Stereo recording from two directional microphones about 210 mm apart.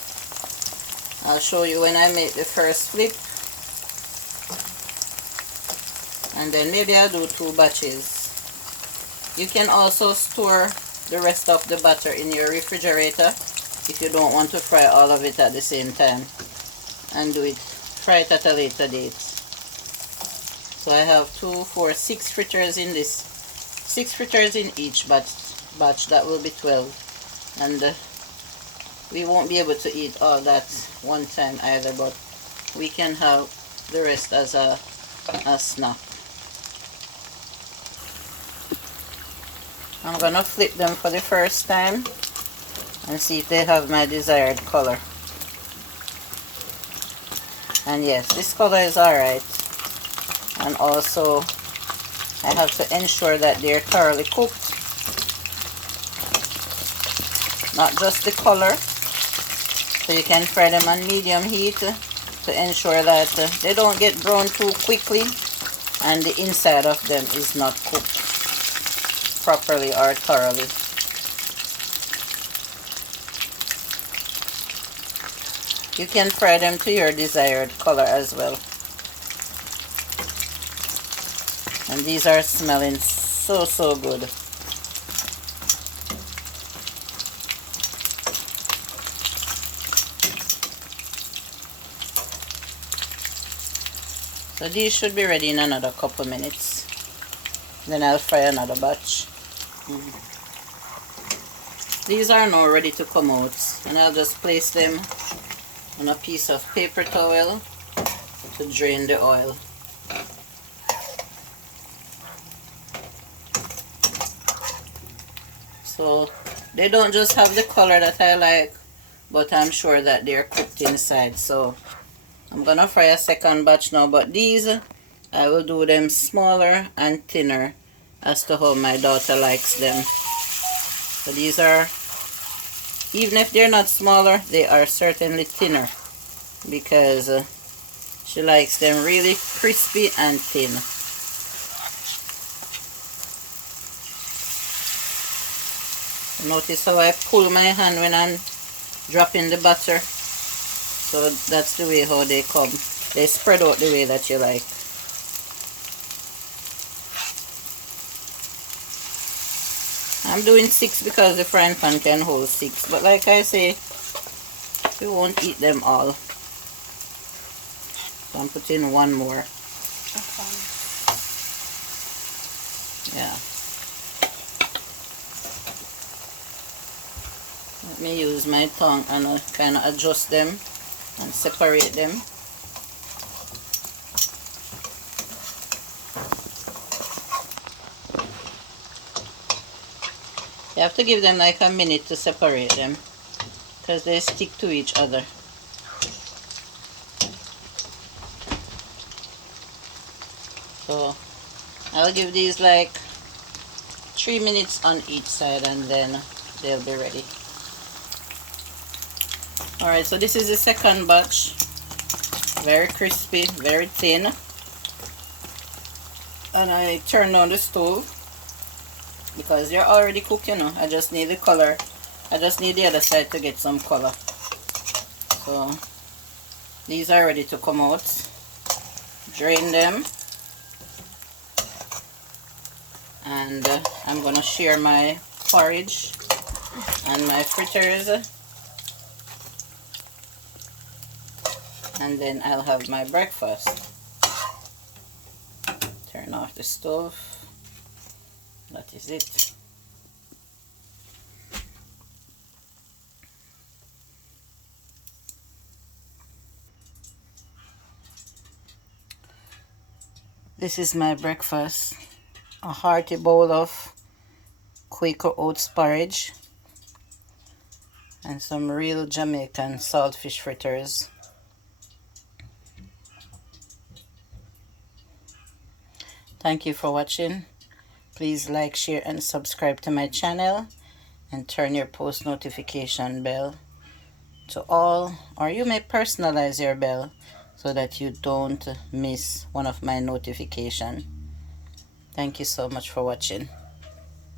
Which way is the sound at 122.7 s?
40° right (ahead or behind).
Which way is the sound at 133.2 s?
45° right (ahead or behind).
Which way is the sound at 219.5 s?
35° right (ahead or behind).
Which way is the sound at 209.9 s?
35° right (ahead or behind).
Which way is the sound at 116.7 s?
40° right (ahead or behind).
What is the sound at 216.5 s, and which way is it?
Speech, 35° right (ahead or behind).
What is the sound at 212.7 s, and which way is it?
Speech, 35° right (ahead or behind).